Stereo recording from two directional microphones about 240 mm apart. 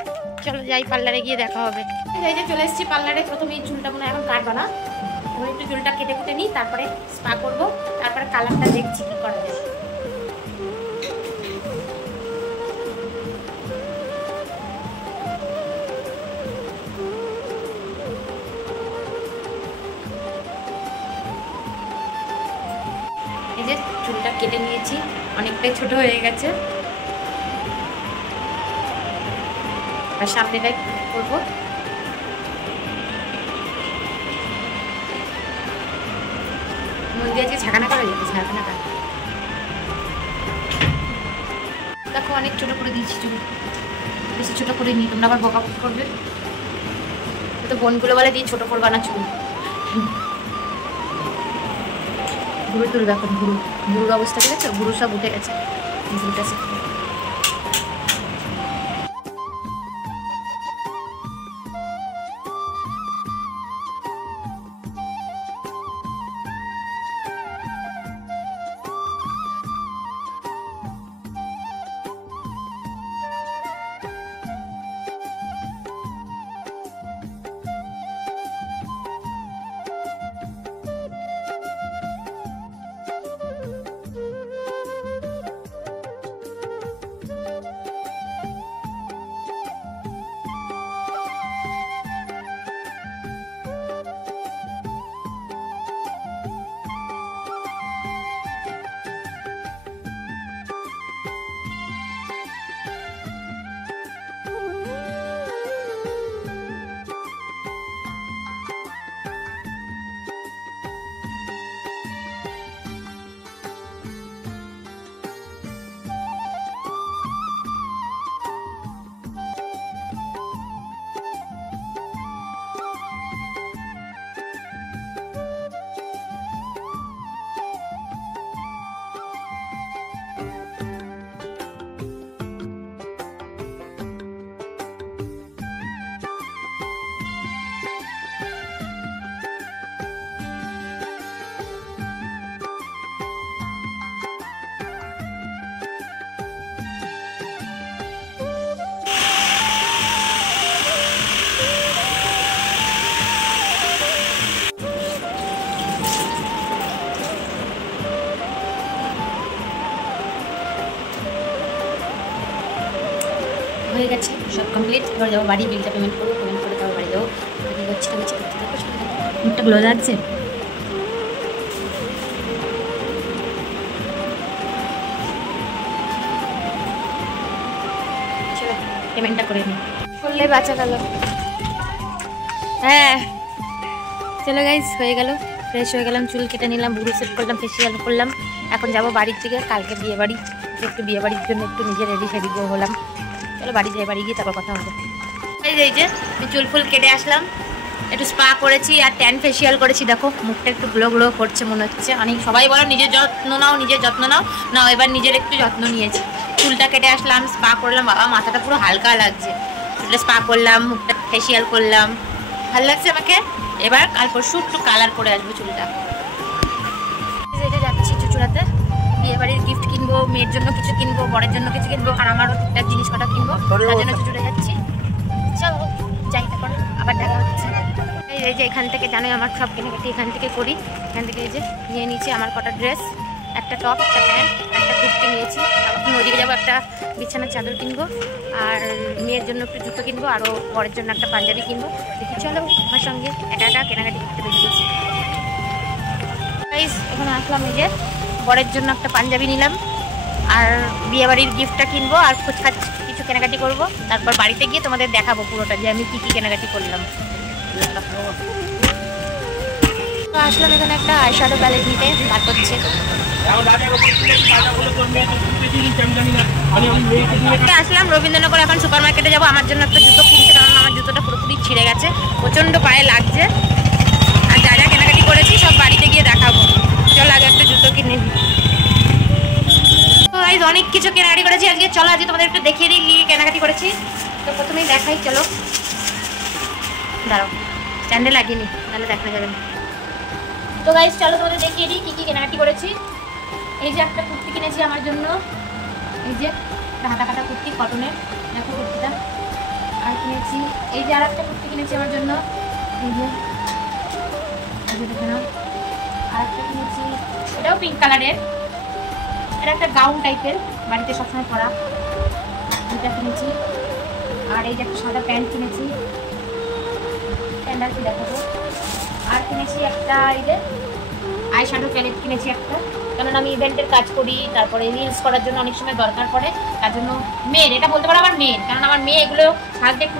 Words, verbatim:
চলো যাই, পার্লারে গিয়ে দেখা হবে। এই যে চলে এসেছি পার্লারে। প্রথমে এই চুলটা মনে হয় এখন কাটবো না, আমি একটু চুলটা কেটে কুটে নিই, তারপরে স্পা করবো, তারপরে কালারটা দেখছি কি করা যায়। এই যে চুলটা কেটে নিয়েছি, অনেকটাই ছোট হয়ে গেছে, আর সামনেটাই করবো। মন দিয়ে আজকে ঝাঁকানা করা যাবে, ঝাঁকানাটা দেখো অনেক ছোট করে দিয়েছি চুল, বেশি ছোট করে নিই, তোমরা আবার বকাবকি করবে। তো বোনগুলো বলে দিয়ে ছোট করবা না চুল, ঘুরু তুল দেখো, ঘুরু ঘুরুর অবস্থা দেখেছো, ঘুরু সব উঠে গেছে। হয়ে গেছে সব কমপ্লিট। এবার যাবো বাড়ি, বিলটা পেমেন্ট করবো, পেমেন্ট করে তারপর বাড়ি যাবো। কী করছি না করছি করতে থাকো, মুখটা গ্লো লাগছে। চলো পেমেন্টটা করে নিই, করলে বাঁচা গেল। হ্যাঁ চলো গাইস, হয়ে গেল, ফ্রেশ হয়ে গেলাম, চুল কেটে নিলাম, বুড়ি সেট করলাম, ফেসিয়াল করলাম। এখন যাব বাড়ির দিকে, কালকে বিয়ে বাড়ি, একটু বিয়ে বাড়ির জন্য একটু নিজে রেডি ফেডি দিয়ে হলাম। চলো বাড়ি যাই, বাড়ি গিয়ে তারপর কথা হবে। এই যে এই যে আমি চুল ফুল কেটে আসলাম, একটু স্পা করেছি আর ট্যান ফেসিয়াল করেছি। দেখো মুখটা একটু গ্লো গ্লো করছে মনে হচ্ছে। অনেক সবাই বলো নিজের যত্ন নাও, নিজের যত্ন নাও, নাও এবার নিজের একটু যত্ন নিয়েছি। চুলটা কেটে আসলাম, স্পা করলাম, বাবা মাথাটা পুরো হালকা লাগছে। চুলটা স্পা করলাম, মুখটা ফেসিয়াল করলাম, ভালো লাগছে আমাকে। এবার কাল পরশু একটু কালার করে আসবো চুলটা। যাচ্ছি চুচুড়াতে, বিয়ে বাড়ির গিফট কিনবো, মেয়ের জন্য কিছু কিনবো, বরের জন্য কিছু কিনবো, আর আমারও টুকটাক জিনিস কটা কিনবো, তার জন্য চুচুড়ে যাচ্ছি। চলো যাই, তারপর আবার দেখা হচ্ছে। এই যে এখান থেকে জানোই আমার সব কেনাকাটি এখান থেকে করি। এখান থেকে এই যে নিয়ে নিয়েছি আমার কটা ড্রেস, একটা টপ, একটা প্যান্ট, একটা কুর্তি নিয়েছি। এখন ওদিকে যাবো, একটা বিছানার চাদর কিনবো, আর মেয়ের জন্য একটু জুতো কিনবো, আরও বরের জন্য একটা পাঞ্জাবি কিনবো। দেখি চলো আমার সঙ্গে একা একা কেনাকাটি করতে বেরিয়েছি। এখানে আসলাম, এই যে বরের জন্য একটা পাঞ্জাবি নিলাম, আর বিয়েবাড়ির গিফটটা কিনবো, আর ফুচকা কিছু কেনাকাটি করবো। তারপর বাড়িতে গিয়ে তোমাদের দেখাবো পুরোটা যে আমি কী কী কেনাকাটি করলাম। তো আসলাম এখানে একটা আইশ্যাডো প্যালেট নিতে, বার করছে। আসলাম রবীন্দ্রনগর, এখন সুপার মার্কেটে যাবো, আমার জন্য একটা জুতো কিনতে, কারণ আমার জুতোটা পুরোপুরি ছিঁড়ে গেছে, প্রচণ্ড পায়ে লাগছে। আর যা যা কেনাকাটি করেছি সব বাড়িতে গিয়ে দেখাবো। চলো আগে একটা জুতো কিনে নিই। তো গাইস অনেক কিছু কেনাকাটি করেছি আজকে, চলো আজকে তোমাদের একটু দেখিয়ে দিই কি কেনাকাটি করেছি। তো প্রথমেই দেখাই, চলো দাঁড়াও স্ট্যান্ডে লাগিয়ে নি, তাহলে দেখা যাবে না। তো গাইস চলো তোমাদের দেখিয়ে দিই কী কী কেনাকাটি করেছি। এই যে একটা কুর্তি কিনেছি আমার জন্য, এই যে হাতা কাটা কুর্তি কটনের, দেখো কুর্তিটা। আর কিনেছি এই যে আর একটা কুর্তি কিনেছি আমার জন্য, এই যে দেখে নাও। আর একটা কিনেছি, এটাও পিঙ্ক কালারের, এটা একটা গাউন টাইপের, বাড়িতে সবসময় পরা, এটা কিনেছি। আর এই যে একটা সাদা প্যান্ট কিনেছি, প্যান্ট আর কি দেখাবো। আর কিনেছি একটা এই যে আইশ্যাডো প্যালেট কিনেছি একটা, কারণ আমি ইভেন্টের কাজ করি, তারপরে রিলস করার জন্য অনেক সময় দরকার পড়ে, তার জন্য মেয়ের, এটা বলতে পারো আমার মেয়ের, কারণ আমার মেয়ে এগুলো সাজতে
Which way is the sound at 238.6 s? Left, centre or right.
Centre.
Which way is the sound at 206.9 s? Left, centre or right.
Centre.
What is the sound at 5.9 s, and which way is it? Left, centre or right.
A woman's voice, centre.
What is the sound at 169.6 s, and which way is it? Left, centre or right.
Speech, centre.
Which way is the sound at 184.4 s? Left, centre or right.
Centre.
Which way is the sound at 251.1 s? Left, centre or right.
Centre.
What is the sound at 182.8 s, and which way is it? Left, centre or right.
Speech, centre.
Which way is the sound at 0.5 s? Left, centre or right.
Centre.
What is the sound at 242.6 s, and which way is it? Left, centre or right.
Speech, centre.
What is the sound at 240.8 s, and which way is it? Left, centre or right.
Speech, centre.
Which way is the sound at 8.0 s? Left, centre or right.
Centre.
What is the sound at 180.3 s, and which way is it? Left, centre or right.
Speech, centre.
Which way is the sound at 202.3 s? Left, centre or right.
Left.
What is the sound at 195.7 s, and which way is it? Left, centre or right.
A woman's voice, centre.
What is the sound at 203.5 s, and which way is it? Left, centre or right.
A woman's voice, centre.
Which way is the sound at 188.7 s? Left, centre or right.
Centre.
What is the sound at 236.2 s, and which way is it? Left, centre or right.
Speech, centre.